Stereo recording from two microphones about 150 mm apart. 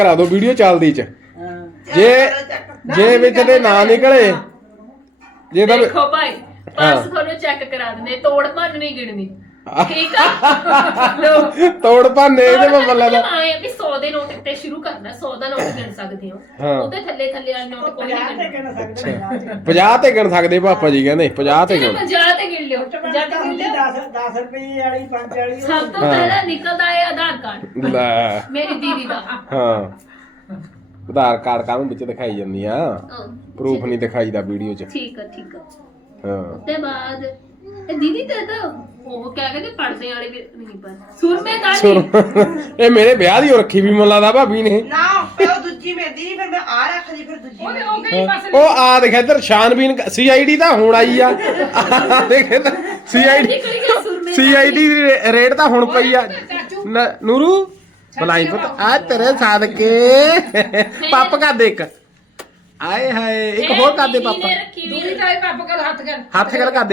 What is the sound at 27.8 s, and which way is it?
A woman's voice, 15° right (ahead or behind).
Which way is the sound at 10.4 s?
20° right (ahead or behind).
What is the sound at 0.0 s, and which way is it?
Speech, 10° right (ahead or behind).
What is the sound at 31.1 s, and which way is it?
A woman's voice, 15° right (ahead or behind).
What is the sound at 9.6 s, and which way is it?
A woman's voice, 15° right (ahead or behind).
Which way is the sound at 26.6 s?
5° left (ahead or behind).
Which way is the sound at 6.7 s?
15° right (ahead or behind).